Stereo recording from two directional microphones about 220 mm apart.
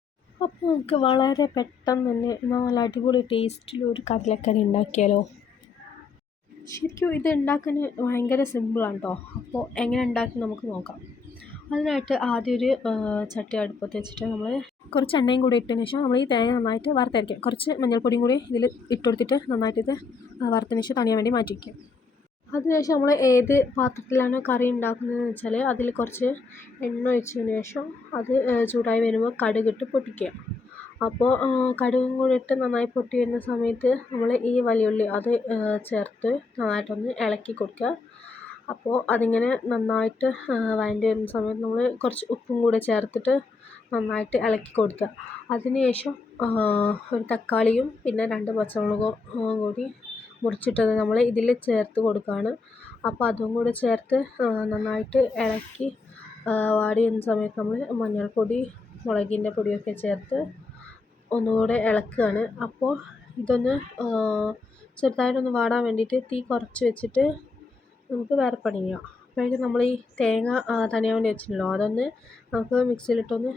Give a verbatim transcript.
അപ്പോൾ നമുക്ക് വളരെ പെട്ടെന്ന് തന്നെ നല്ല അടിപൊളി ടേസ്റ്റിലൊരു കടലക്കറി ഉണ്ടാക്കിയാലോ? ശരിക്കും ഇത് ഉണ്ടാക്കാൻ ഭയങ്കര സിമ്പിളാണ് കേട്ടോ. അപ്പോൾ എങ്ങനെ ഉണ്ടാക്കി നമുക്ക് നോക്കാം. അതിനായിട്ട് ആദ്യം ഒരു ചട്ടി അടുപ്പത്ത് വെച്ചിട്ട് നമ്മൾ കുറച്ച് എണ്ണയും കൂടി ഇട്ടതിന് ശേഷം നമ്മൾ ഈ തേങ്ങ നന്നായിട്ട് വറുത്തരയ്ക്കുക. കുറച്ച് മഞ്ഞൾപ്പൊടിയും കൂടി ഇതിൽ ഇട്ട് കൊടുത്തിട്ട് നന്നായിട്ട് ഇത് വറുത്തതിന് ശേഷം തണിയാൻ വേണ്ടി മാറ്റി വയ്ക്കുക. അതിനുശേഷം നമ്മൾ ഏത് പാത്രത്തിലാണ് കറി ഉണ്ടാക്കുന്നതെന്ന് വെച്ചാൽ അതിൽ കുറച്ച് എണ്ണ ഒഴിച്ചതിന് ശേഷം അത് ചൂടായി വരുമ്പോൾ കടുകിട്ട് പൊട്ടിക്കുക. അപ്പോൾ കടുകും കൂടി ഇട്ട് നന്നായി പൊട്ടി വരുന്ന സമയത്ത് നമ്മൾ ഈ വലിയുള്ളി അത് ചേർത്ത് നന്നായിട്ടൊന്ന് ഇളക്കി കൊടുക്കുക. അപ്പോൾ അതിങ്ങനെ നന്നായിട്ട് വഴണ്ടി വരുന്ന സമയത്ത് നമ്മൾ കുറച്ച് ഉപ്പും കൂടെ ചേർത്തിട്ട് നന്നായിട്ട് ഇളക്കി കൊടുക്കുക. അതിന് ശേഷം ഒരു തക്കാളിയും പിന്നെ രണ്ട് പച്ചമുളകും കൂടി മുറിച്ചിട്ടത് നമ്മൾ ഇതിൽ ചേർത്ത് കൊടുക്കുകയാണ്. അപ്പോൾ അതും കൂടെ ചേർത്ത് നന്നായിട്ട് ഇളക്കി വാടി വരുന്ന സമയത്ത് നമ്മൾ മഞ്ഞൾപ്പൊടി മുളകിൻ്റെ പൊടിയൊക്കെ ചേർത്ത് ഒന്നുകൂടെ ഇളക്കുകയാണ്. അപ്പോൾ ഇതൊന്ന് ചെറുതായിട്ടൊന്ന് വാടാൻ വേണ്ടിയിട്ട് തീ കുറച്ച് വെച്ചിട്ട് നമുക്ക് വേറെ പണി ചെയ്യാം. അപ്പോഴേക്കും നമ്മൾ ഈ തേങ്ങ തണിയാൻ വേണ്ടി വെച്ചിട്ടുണ്ടല്ലോ അതൊന്ന് നമുക്ക് മിക്സിയിലിട്ടൊന്ന്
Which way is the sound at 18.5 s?
15° left (ahead or behind).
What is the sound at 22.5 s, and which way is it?
A woman's voice, 15° left (ahead or behind).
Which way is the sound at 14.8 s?
25° left (ahead or behind).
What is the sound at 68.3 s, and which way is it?
A woman's voice, centre (ahead or behind).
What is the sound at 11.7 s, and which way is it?
Speech, centre (ahead or behind).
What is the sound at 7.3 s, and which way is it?
A woman's voice, 10° left (ahead or behind).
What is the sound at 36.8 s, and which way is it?
Speech, 5° left (ahead or behind).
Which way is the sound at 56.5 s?
10° left (ahead or behind).